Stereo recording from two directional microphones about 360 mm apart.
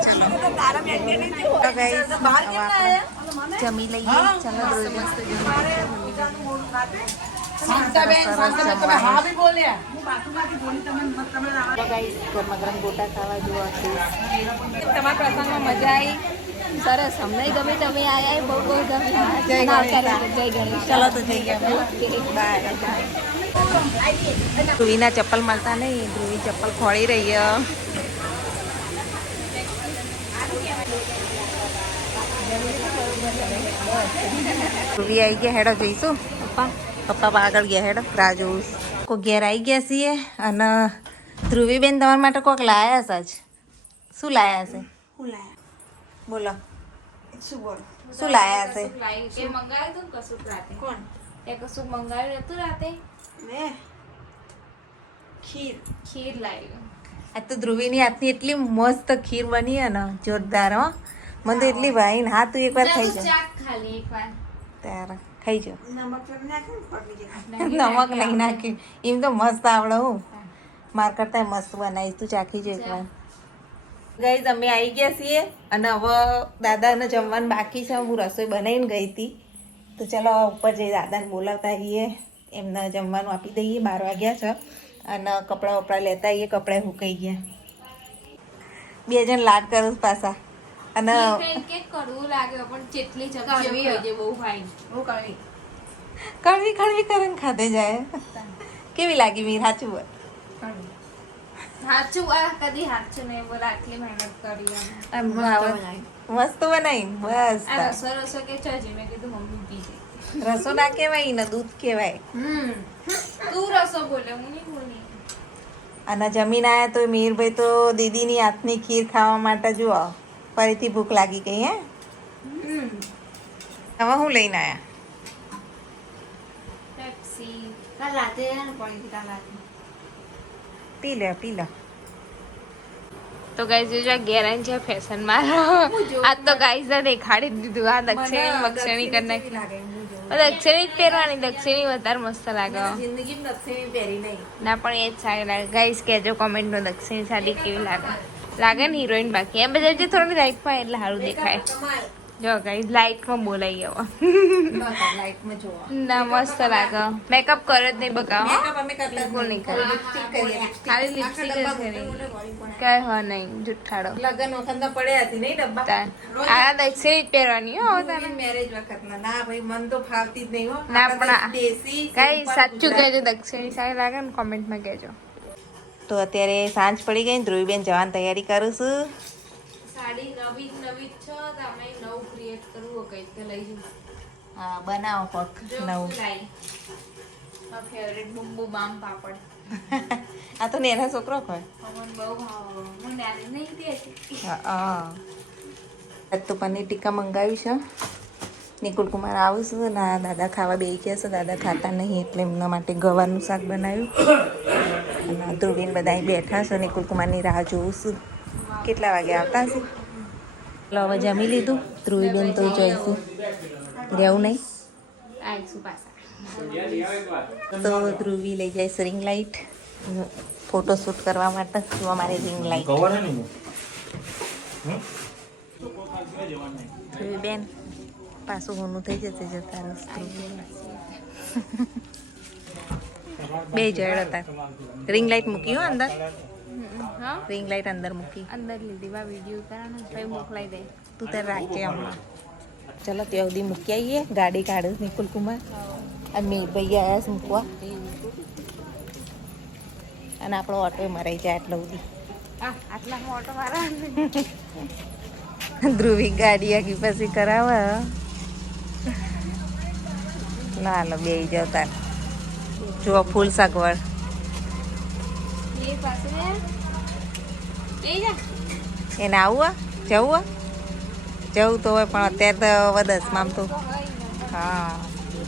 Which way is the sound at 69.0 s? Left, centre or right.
Centre.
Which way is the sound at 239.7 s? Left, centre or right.
Centre.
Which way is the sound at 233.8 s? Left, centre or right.
Centre.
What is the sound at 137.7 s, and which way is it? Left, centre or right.
A woman's voice, centre.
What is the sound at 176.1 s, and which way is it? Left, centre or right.
A woman's voice, centre.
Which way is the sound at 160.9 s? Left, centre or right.
Centre.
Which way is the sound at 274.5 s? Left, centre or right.
Centre.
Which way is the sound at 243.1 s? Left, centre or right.
Centre.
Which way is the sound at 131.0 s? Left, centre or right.
Centre.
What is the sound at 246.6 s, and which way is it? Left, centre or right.
A woman's voice, centre.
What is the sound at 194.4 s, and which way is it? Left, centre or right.
A woman's voice, centre.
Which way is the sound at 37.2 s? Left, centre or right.
Centre.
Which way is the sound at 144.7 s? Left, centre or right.
Centre.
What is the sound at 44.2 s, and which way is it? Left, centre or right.
A woman's voice, centre.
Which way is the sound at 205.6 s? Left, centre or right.
Centre.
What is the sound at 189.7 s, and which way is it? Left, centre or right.
A woman's voice, centre.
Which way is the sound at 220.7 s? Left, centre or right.
Centre.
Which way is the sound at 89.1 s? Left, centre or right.
Centre.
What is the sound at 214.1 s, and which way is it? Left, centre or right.
Speech, centre.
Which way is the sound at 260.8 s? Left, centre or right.
Centre.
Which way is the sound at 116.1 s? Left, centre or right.
Centre.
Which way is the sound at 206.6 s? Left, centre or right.
Centre.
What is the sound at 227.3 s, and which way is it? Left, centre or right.
Speech, centre.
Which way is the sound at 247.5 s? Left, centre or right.
Centre.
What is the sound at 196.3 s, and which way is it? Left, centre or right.
A woman's voice, centre.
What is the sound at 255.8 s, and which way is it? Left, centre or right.
Speech, centre.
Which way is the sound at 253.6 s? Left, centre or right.
Centre.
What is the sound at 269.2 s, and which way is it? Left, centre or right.
Speech, centre.